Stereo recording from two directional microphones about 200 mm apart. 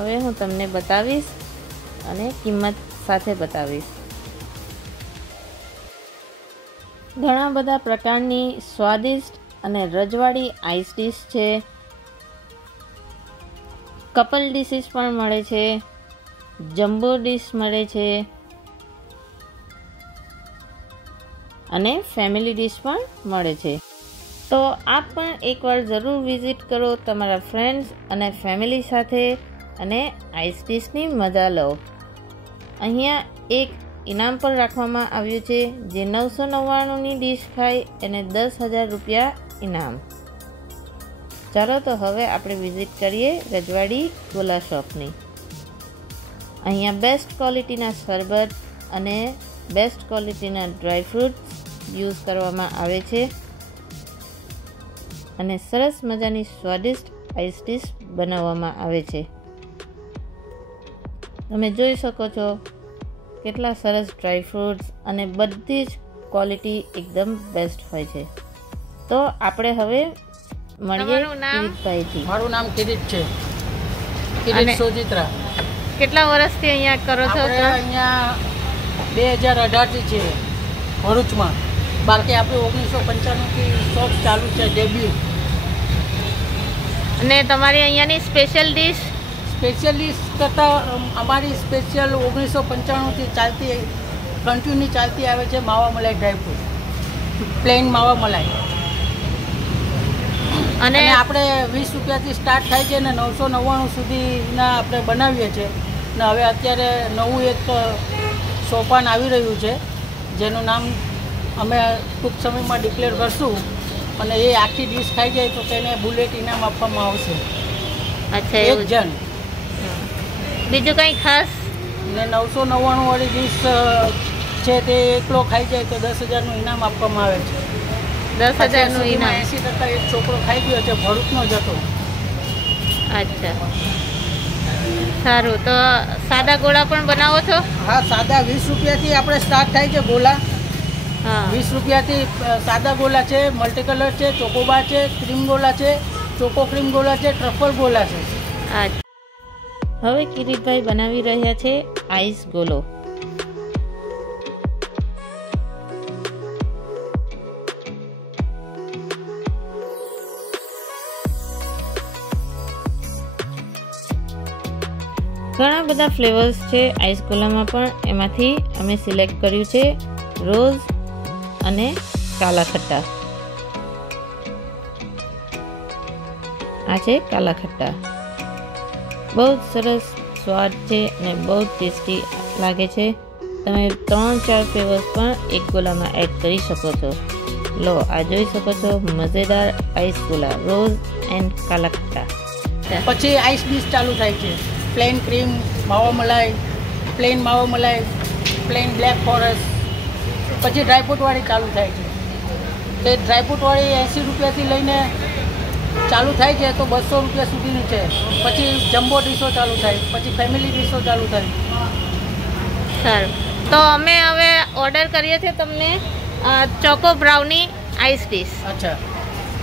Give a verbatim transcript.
હવે હું તમને બતાવીશ અને કિંમત સાથે બતાવીશ. ઘણા બધા પ્રકારની સ્વાદિષ્ટ અને રજવાડી આઈસ ડીશ છે. કપલ ડીશીસ પણ મળે છે, જમ્બો ડીશ મળે છે અને ફેમિલી ડીશ પણ મળે છે. તો આપ પણ એકવાર જરૂર વિઝિટ કરો તમારા ફ્રેન્ડ્સ અને ફેમિલી સાથે અને આઈસ ડીશની મજા લો. અહીંયા એક ઇનામ પણ રાખવામાં આવ્યું છે. જે નવસો નવ્વાણુંની ડીશ ખાય એને દસ હજાર રૂપિયા ઇનામ. ચાલો તો હવે આપણે વિઝિટ કરીએ રજવાડી ગોલા શોપની. અહીંયા બેસ્ટ ક્વોલિટીના શરબત અને બેસ્ટ ક્વોલિટીના ડ્રાયફ્રૂટ્સ યુઝ કરવામાં આવે છે અને સરસ મજાની સ્વાદિષ્ટ આઈસ ડીશ બનાવવામાં આવે છે. તમે જોઈ શકો છો કેટલા સરસ ડ્રાયફ્રૂટ્સ અને બધી જ ક્વોલિટી એકદમ બેસ્ટ હોય છે. તો આપણે હવે મળીએ કિરીટભાઈથી. મારું નામ કિરીટ છે, કિરીટ સોજિત્રા. કેટલા વર્ષથી અહીંયા કરો છો? અહીંયા બે હજાર અઢારથી છે ભરૂચમાં. બાકી આપણે ઓગણીસો પંચાણુંથી શોપ ચાલુ છે, ડેબ્યુ. અને તમારી અહીંયાની સ્પેશિયલ ડીશ? સ્પેશિયલ ડીશ કરતાં અમારી સ્પેશિયલ ઓગણીસો પંચાણુંથી ચાલતી કન્ટિન્યુ ચાલતી આવે છે માવા મલાઈ ડ્રાયફ્રૂટ, પ્લેન માવા મલાઈ. અને આપણે વીસ રૂપિયાથી સ્ટાર્ટ થાય છે ને નવસો નવ્વાણું સુધીના આપણે બનાવીએ છીએ. ને હવે અત્યારે નવું એક સોપાન આવી રહ્યું છે જેનું નામ અમે ટૂંક સમયમાં ડિક્લેર કરશું અને એ આખી ડીશ ખાઈ જાય તો તેને બુલેટ ઇનામ આપવામાં આવશે. અચ્છા, એક જણ. બીજું કંઈ ખાસ? ને નવસો નવ્વાણું વાળી ડીશ છે તે એકલો ખાઈ જાય તો દસ હજારનું ઇનામ આપવામાં આવે છે. દસ હજારનું ઇનામ. એંસી ટકા એક છોકરો ખાઈ ગયો છે, ભરૂચનો જ હતો. અચ્છા, સારું. તો સાદા ગોળા પણ બનાવો છો? હા, સાદા વીસ રૂપિયાથી આપણે સ્ટાર્ટ થાય છે ગોલા. હા, વીસ રૂપિયાથી સાદા ગોલા છે, મલ્ટી કલર છે, ચોકોબાર છે, ક્રીમ ગોલા છે, ચોકો ક્રીમ ગોલા છે, ટ્રફલ ગોલા છે. અચ્છા, હવે કિરીટભાઈ બનાવી રહ્યા છે આઈસ ગોલો. ઘણા બધા ફ્લેવર્સ છે આઈસ ગોલામાં પણ. એમાંથી અમે સિલેક્ટ કર્યું છે રોઝ અને કાલા ખટ્ટા. આ છે કાલા ખટ્ટા. બહુ જ સરસ સ્વાદ છે અને બહુ જ ટેસ્ટી લાગે છે. તમે ત્રણ ચાર ફ્લેવર્સ પણ એક ગોલામાં એડ કરી શકો છો. લો, આ જોઈ શકો છો મજેદાર આઈસ ગોલા, રોઝ એન્ડ કાલા ખટ્ટા. પછી આઈસ ડીશ ચાલુ થાય છે. પ્લેન ક્રીમ માવા મલાઈ, પ્લેન માવા મલાઈ, પ્લેન બ્લેક ફોરેસ્ટ. પછી ડ્રાયફ્રૂટવાળી ચાલુ થાય છે. તે ડ્રાયફ્રૂટવાળી એંસી રૂપિયાથી લઈને ચાલુ થાય છે તો બસો રૂપિયા સુધીની છે. પછી જમ્બો ડીશો ચાલુ થાય, પછી ફેમિલી ડીશો ચાલુ થાય. સારું, તો અમે હવે ઓર્ડર કરીએ છીએ તમને ચોકો બ્રાઉની આઈસ ડીશ. અચ્છા.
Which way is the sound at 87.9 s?
5° left (ahead or behind).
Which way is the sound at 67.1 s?
25° right (ahead or behind).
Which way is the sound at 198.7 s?
5° right (ahead or behind).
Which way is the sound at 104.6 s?
5° right (ahead or behind).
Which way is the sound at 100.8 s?
5° left (ahead or behind).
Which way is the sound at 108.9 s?
Centre (ahead or behind).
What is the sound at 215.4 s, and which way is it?
Speech, 20° right (ahead or behind).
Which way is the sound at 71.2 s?
Centre (ahead or behind).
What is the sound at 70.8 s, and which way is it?
Speech, 20° right (ahead or behind).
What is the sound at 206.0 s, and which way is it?
Speech, 5° right (ahead or behind).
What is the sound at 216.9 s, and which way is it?
Speech, centre (ahead or behind).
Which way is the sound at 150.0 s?
25° right (ahead or behind).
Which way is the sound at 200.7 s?
10° right (ahead or behind).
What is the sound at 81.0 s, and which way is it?
Speech, centre (ahead or behind).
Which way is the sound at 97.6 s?
5° right (ahead or behind).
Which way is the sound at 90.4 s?
5° right (ahead or behind).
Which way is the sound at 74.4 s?
Centre (ahead or behind).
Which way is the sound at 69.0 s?
25° right (ahead or behind).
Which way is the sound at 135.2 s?
5° left (ahead or behind).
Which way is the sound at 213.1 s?
5° left (ahead or behind).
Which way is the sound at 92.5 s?
Centre (ahead or behind).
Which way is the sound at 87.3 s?
5° left (ahead or behind).